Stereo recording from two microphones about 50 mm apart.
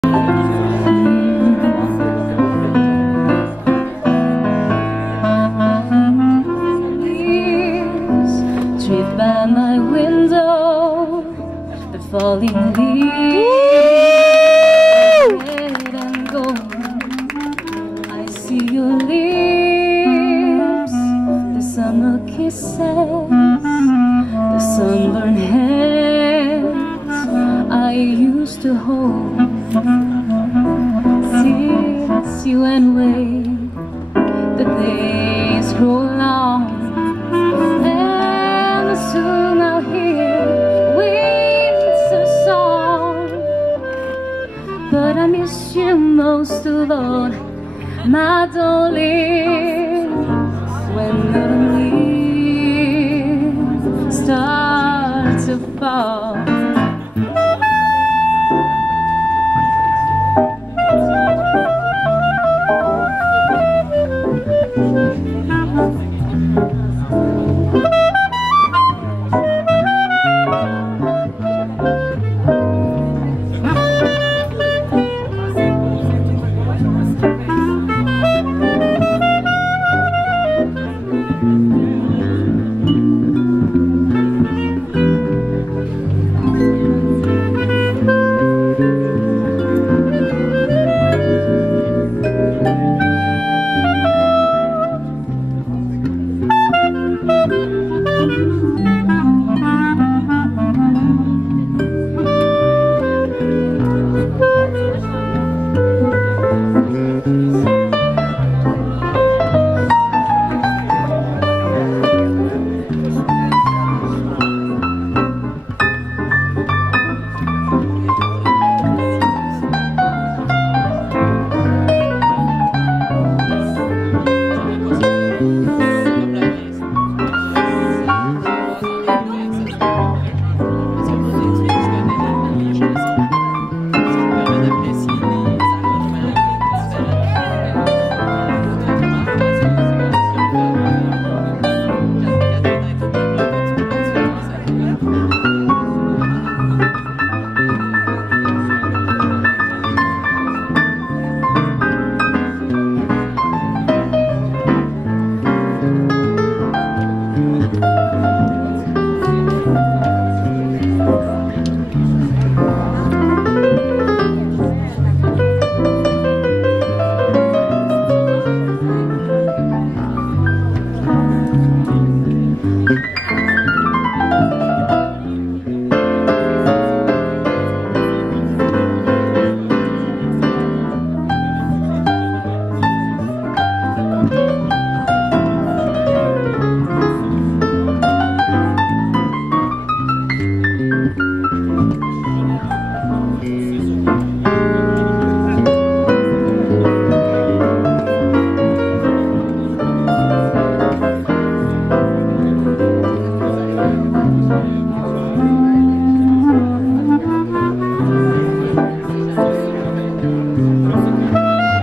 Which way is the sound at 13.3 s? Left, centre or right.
Centre.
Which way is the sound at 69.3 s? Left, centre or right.
Centre.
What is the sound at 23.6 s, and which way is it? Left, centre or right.
Clarinet, centre.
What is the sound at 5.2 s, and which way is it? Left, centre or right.
Music, centre.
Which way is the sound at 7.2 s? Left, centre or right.
Left.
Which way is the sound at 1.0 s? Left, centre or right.
Left.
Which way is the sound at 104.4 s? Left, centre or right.
Centre.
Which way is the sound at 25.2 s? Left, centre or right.
Left.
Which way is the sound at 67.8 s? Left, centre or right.
Centre.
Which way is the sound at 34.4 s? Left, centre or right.
Left.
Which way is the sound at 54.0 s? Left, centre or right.
Left.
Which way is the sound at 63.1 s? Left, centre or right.
Left.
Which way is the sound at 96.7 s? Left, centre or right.
Centre.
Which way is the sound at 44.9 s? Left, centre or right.
Left.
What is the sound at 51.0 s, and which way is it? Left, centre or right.
Music, left.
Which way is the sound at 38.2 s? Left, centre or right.
Left.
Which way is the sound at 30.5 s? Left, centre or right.
Centre.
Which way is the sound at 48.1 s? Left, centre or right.
Centre.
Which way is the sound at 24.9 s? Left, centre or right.
Left.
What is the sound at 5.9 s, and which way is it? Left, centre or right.
Clarinet, left.